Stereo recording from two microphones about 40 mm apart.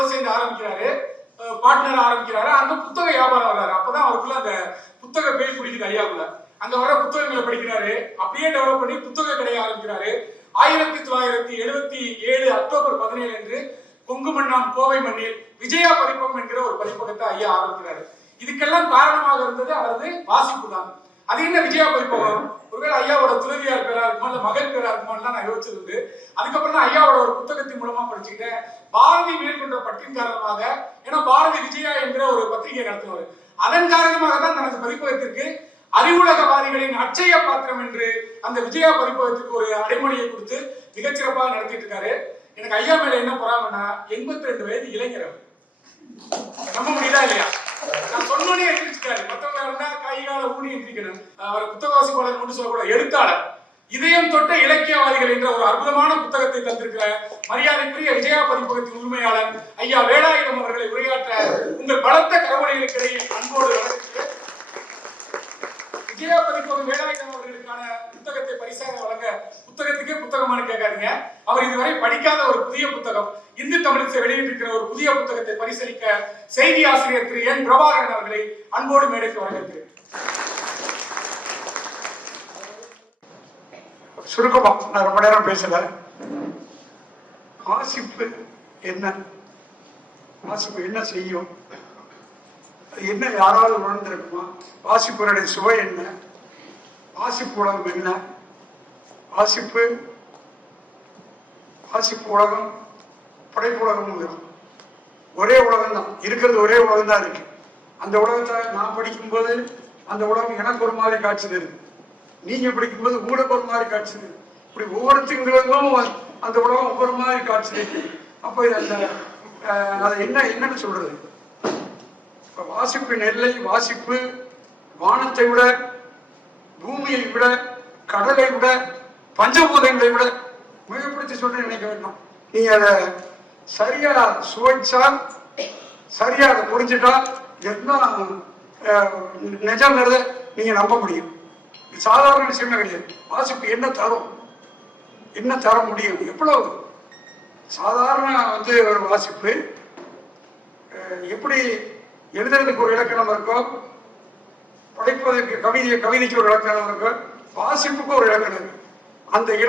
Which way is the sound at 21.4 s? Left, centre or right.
Right.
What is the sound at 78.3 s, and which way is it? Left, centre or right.
A man's voice, left.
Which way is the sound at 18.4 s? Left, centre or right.
Right.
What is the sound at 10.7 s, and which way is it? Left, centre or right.
A woman's voice, right.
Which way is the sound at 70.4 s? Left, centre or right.
Centre.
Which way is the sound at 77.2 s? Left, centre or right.
Right.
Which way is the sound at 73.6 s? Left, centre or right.
Right.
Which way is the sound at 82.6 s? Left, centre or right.
Right.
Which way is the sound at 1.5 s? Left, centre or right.
Right.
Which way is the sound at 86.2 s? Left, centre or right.
Right.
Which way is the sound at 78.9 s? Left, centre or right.
Right.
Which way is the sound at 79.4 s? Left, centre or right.
Right.